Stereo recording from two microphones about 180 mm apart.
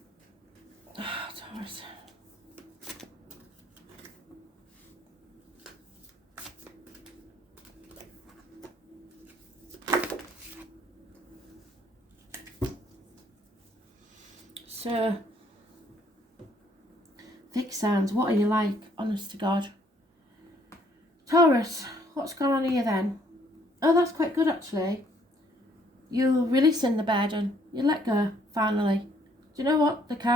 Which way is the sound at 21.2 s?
20° right (ahead or behind).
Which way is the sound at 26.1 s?
20° right (ahead or behind).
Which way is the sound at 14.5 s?
35° right (ahead or behind).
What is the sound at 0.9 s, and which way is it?
Whispering, 30° right (ahead or behind).